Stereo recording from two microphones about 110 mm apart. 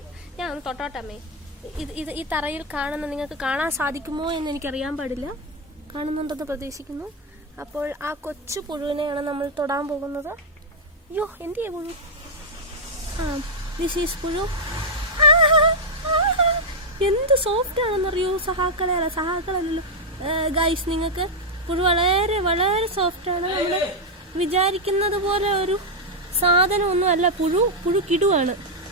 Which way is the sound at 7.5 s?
15° right (ahead or behind).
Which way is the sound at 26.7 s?
75° right (ahead or behind).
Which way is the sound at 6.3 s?
25° right (ahead or behind).